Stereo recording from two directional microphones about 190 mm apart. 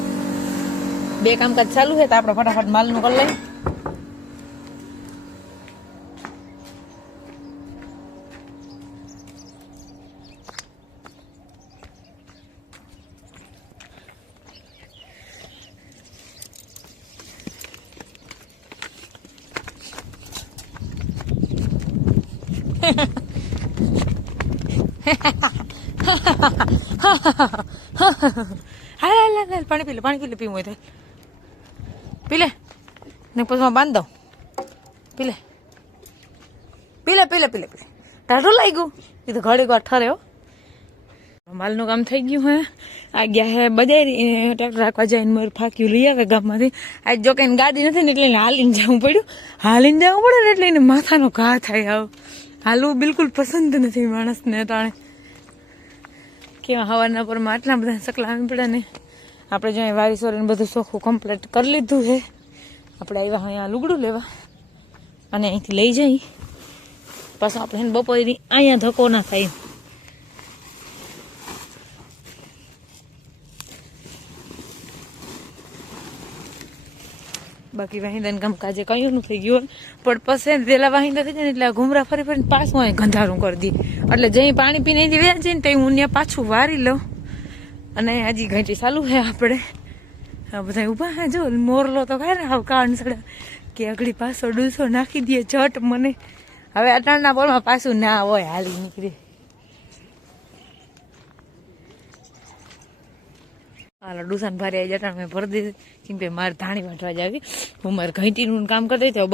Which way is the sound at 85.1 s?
10° left (ahead or behind).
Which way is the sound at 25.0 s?
25° left (ahead or behind).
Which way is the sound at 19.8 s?
15° left (ahead or behind).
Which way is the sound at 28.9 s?
Centre (ahead or behind).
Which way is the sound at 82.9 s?
10° left (ahead or behind).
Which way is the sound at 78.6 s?
25° left (ahead or behind).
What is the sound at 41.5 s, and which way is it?
Speech, 15° left (ahead or behind).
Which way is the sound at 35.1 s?
25° left (ahead or behind).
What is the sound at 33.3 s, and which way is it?
Speech, 25° left (ahead or behind).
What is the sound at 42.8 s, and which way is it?
Speech, 35° left (ahead or behind).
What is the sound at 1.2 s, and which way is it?
Speech, 30° left (ahead or behind).